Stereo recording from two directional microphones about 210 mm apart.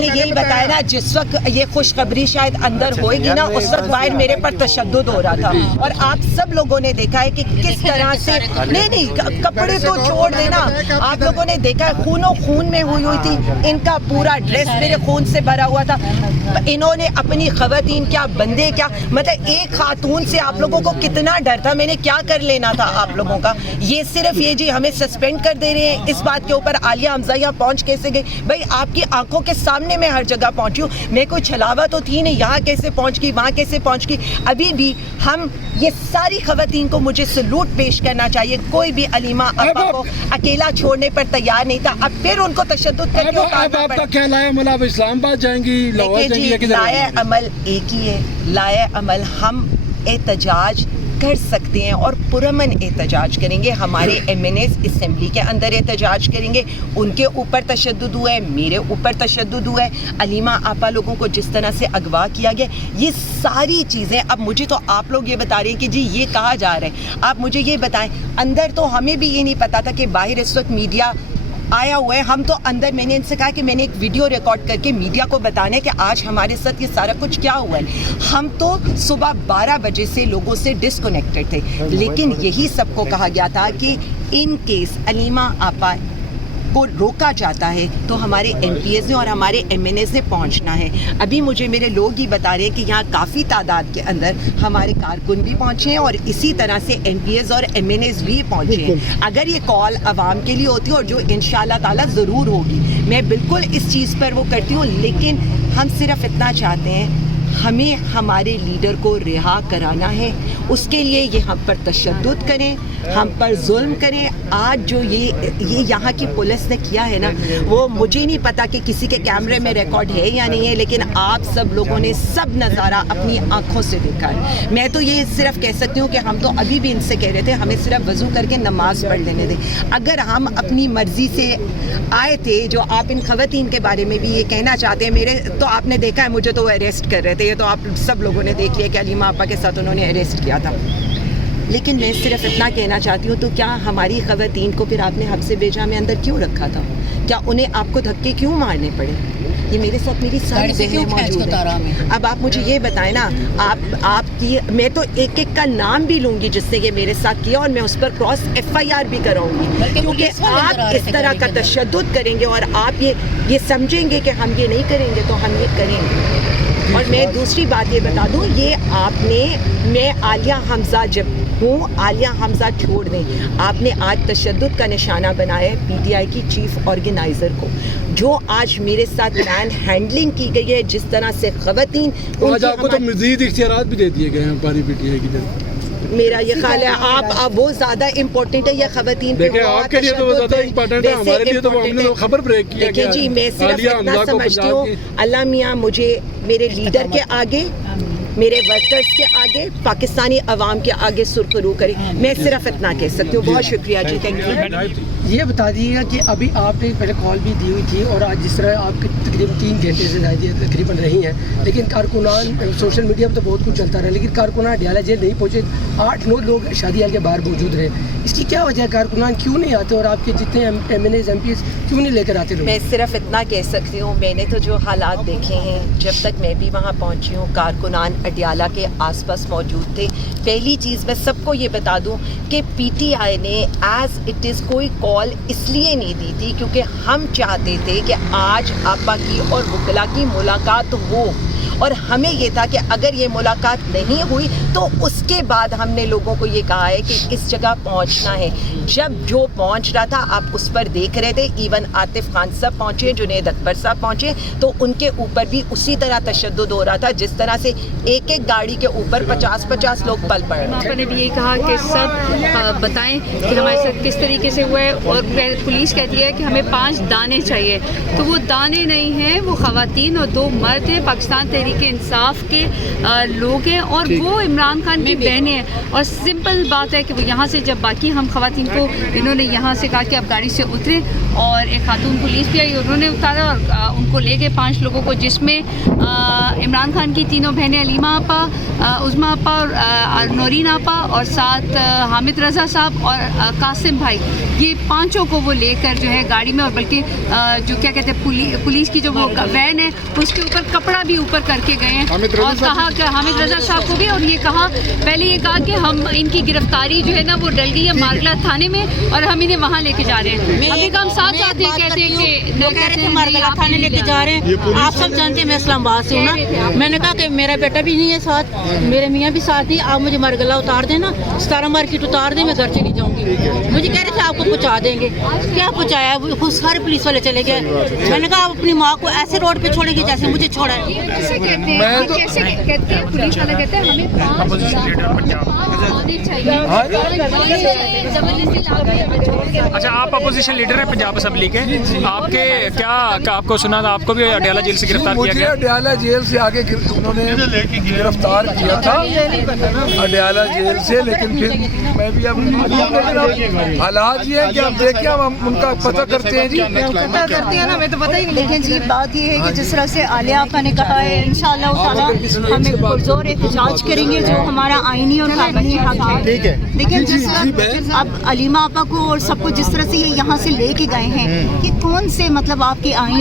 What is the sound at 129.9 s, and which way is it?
Speech, 15° left (ahead or behind).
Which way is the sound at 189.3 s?
50° left (ahead or behind).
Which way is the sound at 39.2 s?
10° left (ahead or behind).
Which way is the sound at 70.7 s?
15° left (ahead or behind).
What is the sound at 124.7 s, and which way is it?
Speech, 10° left (ahead or behind).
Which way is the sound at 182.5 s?
50° left (ahead or behind).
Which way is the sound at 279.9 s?
15° left (ahead or behind).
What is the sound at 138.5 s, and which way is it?
Speech, 15° left (ahead or behind).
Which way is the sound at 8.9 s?
10° left (ahead or behind).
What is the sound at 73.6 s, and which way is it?
Speech, 15° left (ahead or behind).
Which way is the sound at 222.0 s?
50° left (ahead or behind).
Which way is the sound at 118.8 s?
15° left (ahead or behind).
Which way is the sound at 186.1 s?
10° left (ahead or behind).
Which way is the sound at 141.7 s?
15° left (ahead or behind).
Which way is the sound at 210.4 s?
50° left (ahead or behind).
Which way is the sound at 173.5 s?
10° left (ahead or behind).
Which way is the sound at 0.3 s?
15° left (ahead or behind).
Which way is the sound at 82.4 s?
15° left (ahead or behind).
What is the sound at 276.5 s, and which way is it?
Speech, 10° left (ahead or behind).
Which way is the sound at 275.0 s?
30° left (ahead or behind).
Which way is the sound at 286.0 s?
10° left (ahead or behind).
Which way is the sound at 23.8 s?
30° right (ahead or behind).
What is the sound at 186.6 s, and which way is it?
Speech, 10° left (ahead or behind).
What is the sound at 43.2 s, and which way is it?
A man's voice, 55° left (ahead or behind).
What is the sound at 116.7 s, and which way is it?
Speech, 10° left (ahead or behind).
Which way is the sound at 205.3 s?
50° left (ahead or behind).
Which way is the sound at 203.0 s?
15° left (ahead or behind).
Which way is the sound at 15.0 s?
Centre (ahead or behind).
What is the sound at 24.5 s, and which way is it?
Speech, 5° left (ahead or behind).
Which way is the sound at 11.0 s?
10° left (ahead or behind).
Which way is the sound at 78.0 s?
10° left (ahead or behind).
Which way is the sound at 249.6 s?
5° left (ahead or behind).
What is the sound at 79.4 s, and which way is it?
Speech, 15° left (ahead or behind).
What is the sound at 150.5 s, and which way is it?
Speech, 40° left (ahead or behind).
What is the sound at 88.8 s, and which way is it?
Speech, 10° left (ahead or behind).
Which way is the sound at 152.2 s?
15° left (ahead or behind).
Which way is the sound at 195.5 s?
10° left (ahead or behind).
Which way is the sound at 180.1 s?
10° left (ahead or behind).